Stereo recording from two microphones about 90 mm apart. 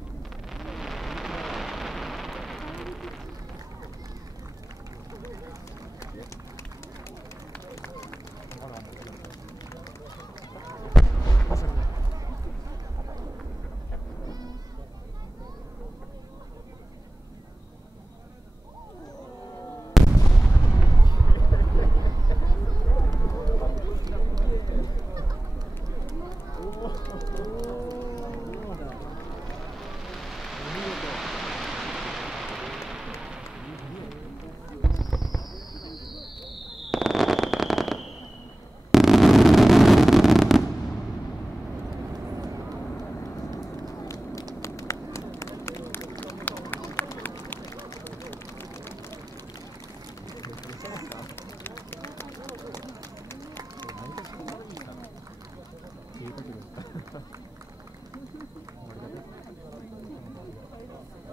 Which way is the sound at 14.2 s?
45° right (ahead or behind).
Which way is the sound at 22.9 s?
35° left (ahead or behind).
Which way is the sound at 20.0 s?
Centre (ahead or behind).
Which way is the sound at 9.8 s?
45° left (ahead or behind).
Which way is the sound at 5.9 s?
30° left (ahead or behind).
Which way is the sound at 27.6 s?
45° left (ahead or behind).